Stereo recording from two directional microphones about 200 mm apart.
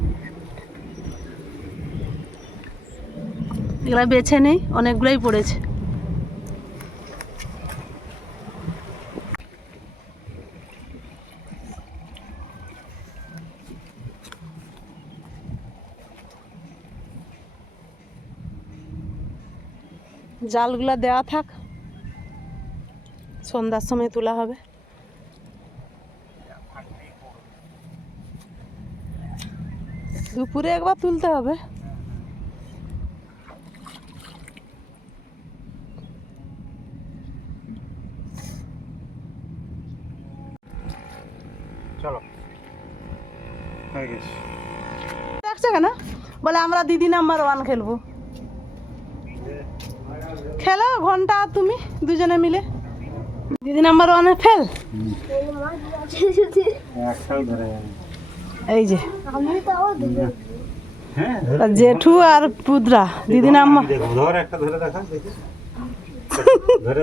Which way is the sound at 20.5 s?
Centre (ahead or behind).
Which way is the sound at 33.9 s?
5° right (ahead or behind).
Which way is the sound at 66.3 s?
5° right (ahead or behind).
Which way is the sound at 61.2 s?
10° right (ahead or behind).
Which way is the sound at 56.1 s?
10° left (ahead or behind).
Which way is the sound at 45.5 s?
5° right (ahead or behind).